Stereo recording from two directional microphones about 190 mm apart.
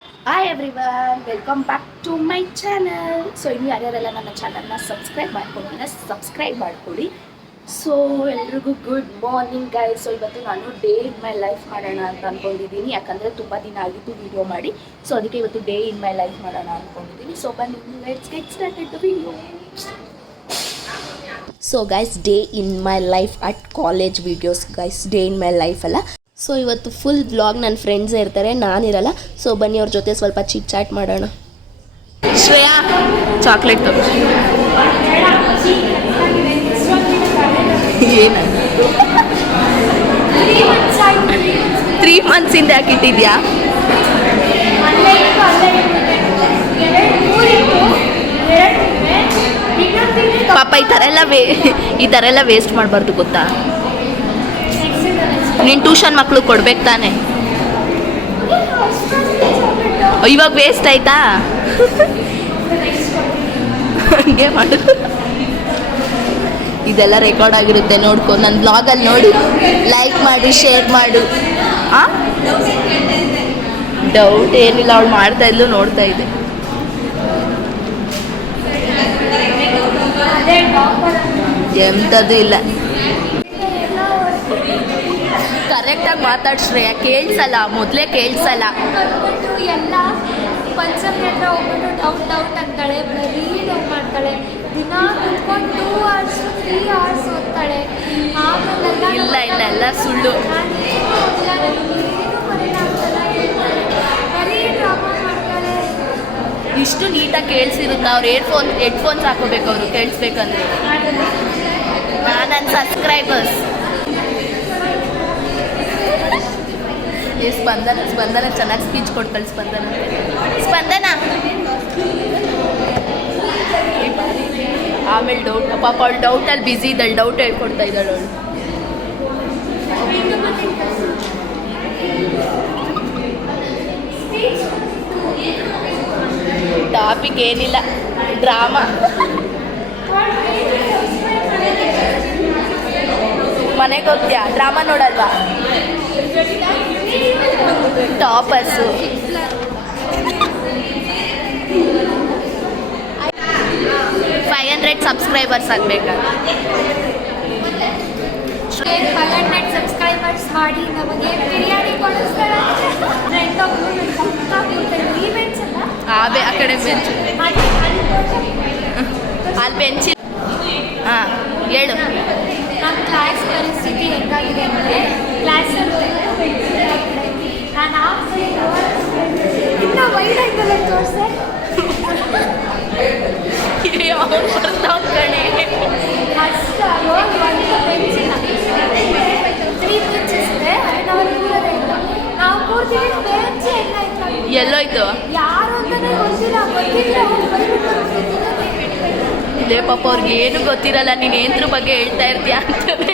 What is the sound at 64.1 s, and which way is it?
A woman's voice, 10° right (ahead or behind).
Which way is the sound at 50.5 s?
5° right (ahead or behind).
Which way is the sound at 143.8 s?
10° right (ahead or behind).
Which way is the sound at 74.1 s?
5° left (ahead or behind).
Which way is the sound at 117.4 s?
15° right (ahead or behind).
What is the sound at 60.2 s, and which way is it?
A woman's voice, centre (ahead or behind).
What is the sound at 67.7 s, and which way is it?
Speech, 20° right (ahead or behind).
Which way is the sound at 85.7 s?
15° right (ahead or behind).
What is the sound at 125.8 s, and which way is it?
A woman's voice, 5° left (ahead or behind).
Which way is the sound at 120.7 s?
Centre (ahead or behind).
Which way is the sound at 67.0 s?
20° right (ahead or behind).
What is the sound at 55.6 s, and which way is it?
A woman's voice, 5° right (ahead or behind).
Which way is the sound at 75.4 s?
10° right (ahead or behind).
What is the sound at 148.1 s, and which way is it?
A woman's voice, 5° right (ahead or behind).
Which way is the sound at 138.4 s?
Centre (ahead or behind).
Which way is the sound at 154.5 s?
5° right (ahead or behind).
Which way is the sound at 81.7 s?
15° right (ahead or behind).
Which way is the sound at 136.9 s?
Centre (ahead or behind).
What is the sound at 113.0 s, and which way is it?
Speech, 5° right (ahead or behind).